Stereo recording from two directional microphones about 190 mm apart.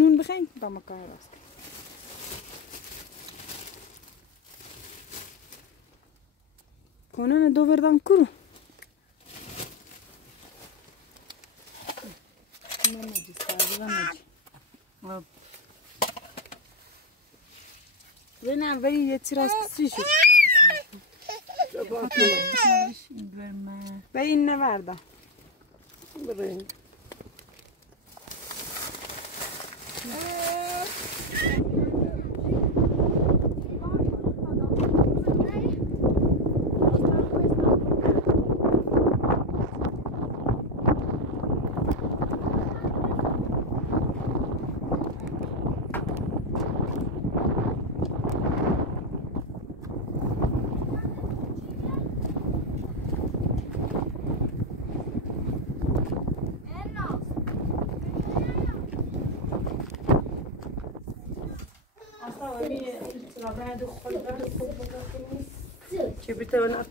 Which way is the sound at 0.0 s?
60° left (ahead or behind).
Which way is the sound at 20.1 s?
50° right (ahead or behind).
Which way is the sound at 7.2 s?
70° left (ahead or behind).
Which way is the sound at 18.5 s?
55° left (ahead or behind).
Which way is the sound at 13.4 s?
30° left (ahead or behind).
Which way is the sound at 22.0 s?
55° right (ahead or behind).